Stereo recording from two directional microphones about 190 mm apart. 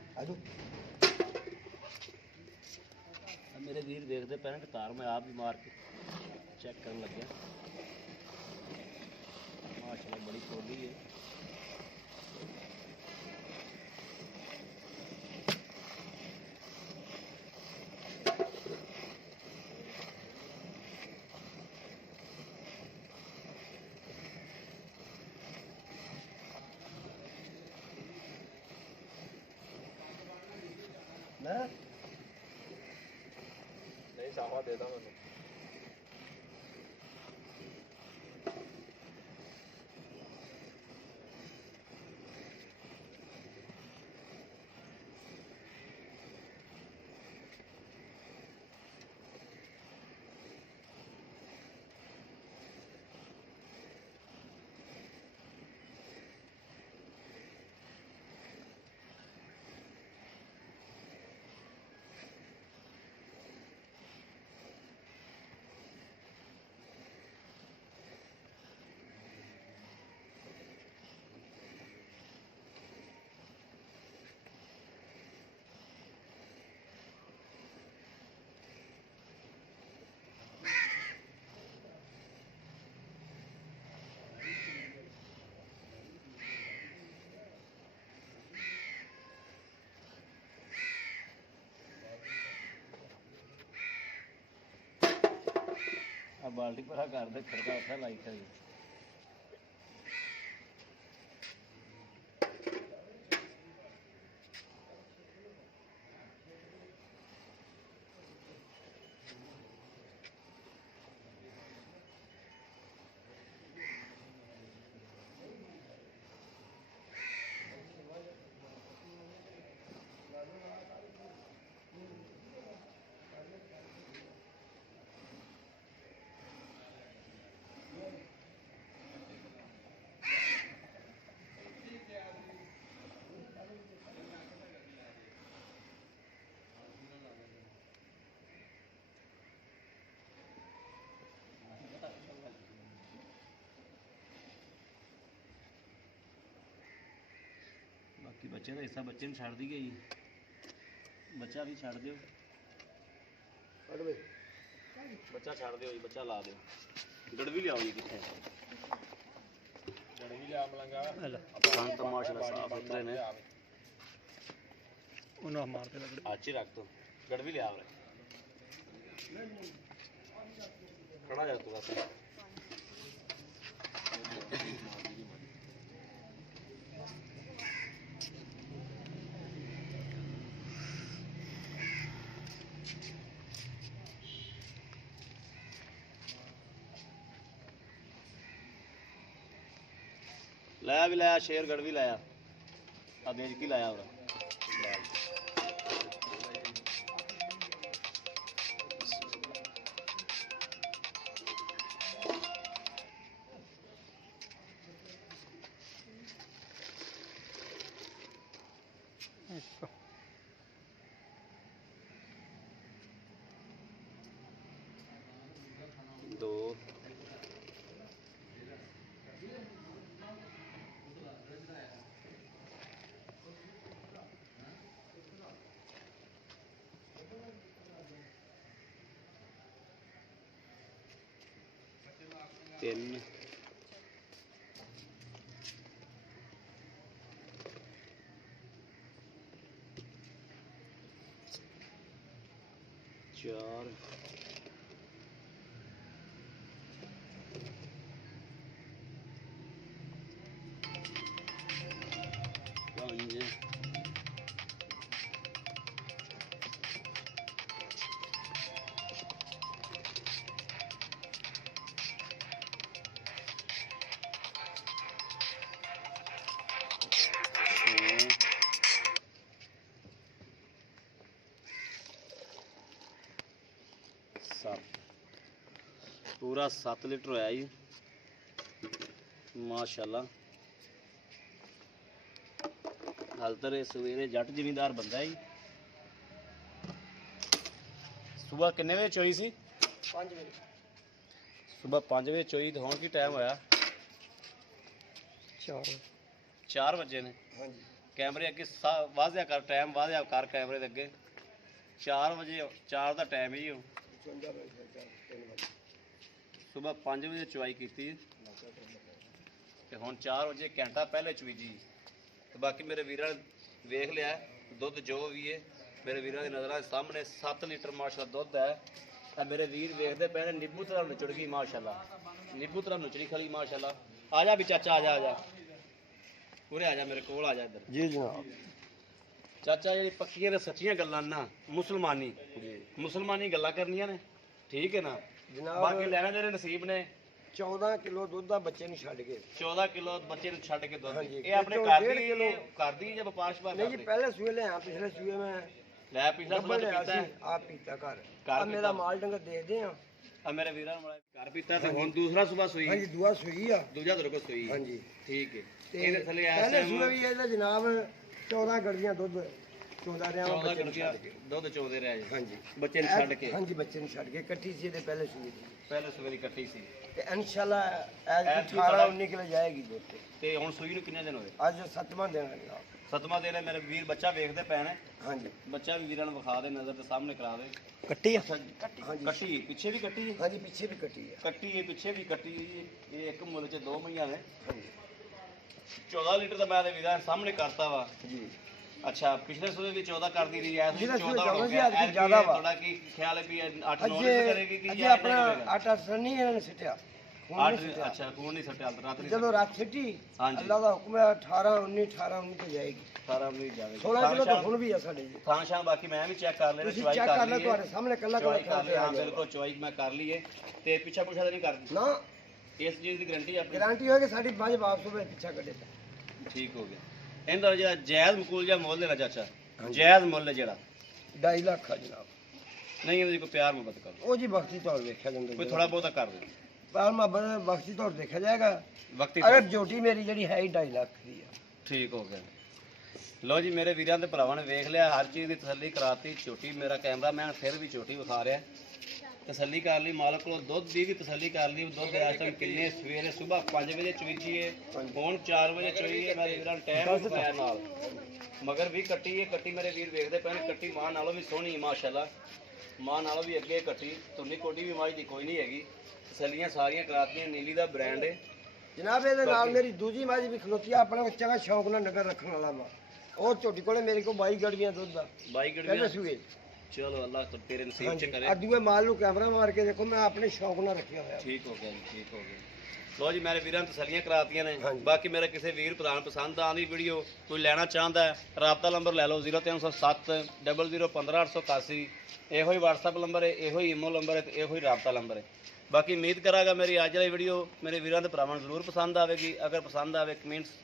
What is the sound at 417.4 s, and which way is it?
A man's voice, 10° right (ahead or behind).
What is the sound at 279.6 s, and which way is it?
Speech, 5° right (ahead or behind).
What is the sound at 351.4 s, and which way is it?
A man's voice, 65° left (ahead or behind).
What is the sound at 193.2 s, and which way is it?
A man's voice, 20° left (ahead or behind).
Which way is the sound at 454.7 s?
25° right (ahead or behind).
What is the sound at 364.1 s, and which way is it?
A man's voice, 5° left (ahead or behind).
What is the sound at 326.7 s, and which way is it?
Speech, 40° right (ahead or behind).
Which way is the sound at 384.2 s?
20° right (ahead or behind).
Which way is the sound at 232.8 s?
Centre (ahead or behind).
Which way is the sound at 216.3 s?
5° right (ahead or behind).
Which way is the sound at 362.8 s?
50° left (ahead or behind).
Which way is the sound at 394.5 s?
10° right (ahead or behind).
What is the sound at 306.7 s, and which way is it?
A man's voice, 10° right (ahead or behind).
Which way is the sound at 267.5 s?
35° left (ahead or behind).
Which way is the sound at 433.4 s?
10° right (ahead or behind).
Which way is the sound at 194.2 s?
30° right (ahead or behind).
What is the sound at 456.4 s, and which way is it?
Speech, 30° right (ahead or behind).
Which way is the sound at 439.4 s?
35° right (ahead or behind).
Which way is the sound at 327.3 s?
40° right (ahead or behind).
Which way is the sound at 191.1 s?
15° left (ahead or behind).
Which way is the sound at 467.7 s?
45° left (ahead or behind).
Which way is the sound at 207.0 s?
5° right (ahead or behind).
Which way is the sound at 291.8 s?
25° left (ahead or behind).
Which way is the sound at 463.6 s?
45° left (ahead or behind).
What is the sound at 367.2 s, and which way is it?
A man's voice, centre (ahead or behind).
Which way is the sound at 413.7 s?
15° right (ahead or behind).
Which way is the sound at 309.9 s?
10° right (ahead or behind).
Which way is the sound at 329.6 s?
25° right (ahead or behind).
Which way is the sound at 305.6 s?
35° right (ahead or behind).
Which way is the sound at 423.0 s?
10° right (ahead or behind).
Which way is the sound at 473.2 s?
5° right (ahead or behind).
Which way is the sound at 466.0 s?
25° left (ahead or behind).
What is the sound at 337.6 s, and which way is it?
A man's voice, 10° left (ahead or behind).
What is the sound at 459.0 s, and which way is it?
A man's voice, centre (ahead or behind).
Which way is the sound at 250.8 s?
40° right (ahead or behind).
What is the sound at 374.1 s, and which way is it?
A man's voice, 10° right (ahead or behind).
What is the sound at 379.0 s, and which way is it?
A man's voice, 20° right (ahead or behind).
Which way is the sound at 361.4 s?
60° left (ahead or behind).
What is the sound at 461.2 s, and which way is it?
A man's voice, 40° left (ahead or behind).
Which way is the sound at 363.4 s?
30° left (ahead or behind).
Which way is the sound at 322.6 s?
30° right (ahead or behind).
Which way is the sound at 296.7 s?
5° left (ahead or behind).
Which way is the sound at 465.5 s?
45° left (ahead or behind).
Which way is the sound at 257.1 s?
40° right (ahead or behind).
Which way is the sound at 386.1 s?
Centre (ahead or behind).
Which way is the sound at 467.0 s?
45° left (ahead or behind).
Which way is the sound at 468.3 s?
55° left (ahead or behind).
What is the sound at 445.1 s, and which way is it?
A man's voice, 40° right (ahead or behind).